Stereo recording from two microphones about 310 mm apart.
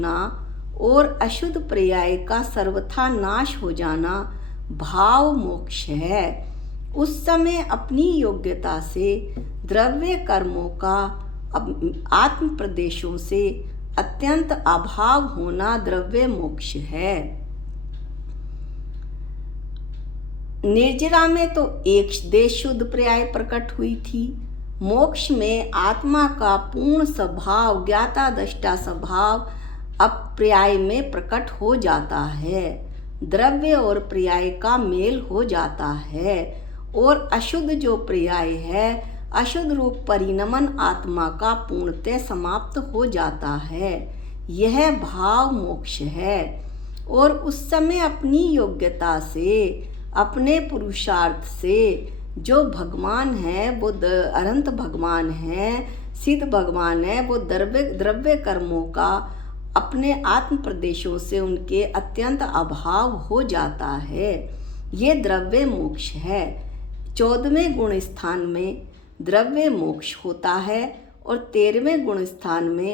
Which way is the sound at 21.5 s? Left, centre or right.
Centre.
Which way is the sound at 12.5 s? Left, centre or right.
Centre.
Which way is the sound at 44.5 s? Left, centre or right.
Centre.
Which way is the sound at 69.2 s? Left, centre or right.
Centre.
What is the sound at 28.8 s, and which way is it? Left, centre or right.
Speech, centre.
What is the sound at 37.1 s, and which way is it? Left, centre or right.
Speech, centre.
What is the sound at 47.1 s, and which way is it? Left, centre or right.
Speech, centre.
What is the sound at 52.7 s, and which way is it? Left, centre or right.
Speech, centre.